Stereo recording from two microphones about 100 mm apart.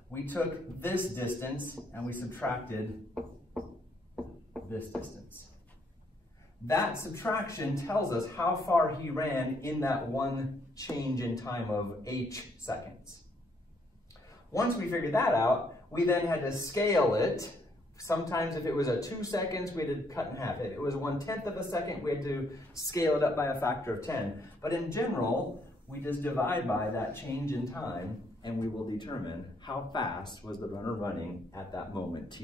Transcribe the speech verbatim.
we took this distance and we subtracted this distance. That subtraction tells us how far he ran in that one change in time of h seconds. Once we figured that out, we then had to scale it. Sometimes if it was a two seconds, we had to cut in half. If it was one tenth of a second, we had to scale it up by a factor of ten. But in general, we just divide by that change in time and we will determine how fast was the runner running at that moment t.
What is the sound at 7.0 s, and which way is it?
Speech, 30° left (ahead or behind).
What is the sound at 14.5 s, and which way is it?
Speech, 30° left (ahead or behind).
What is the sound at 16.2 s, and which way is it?
A man's voice, 35° left (ahead or behind).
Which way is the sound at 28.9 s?
45° left (ahead or behind).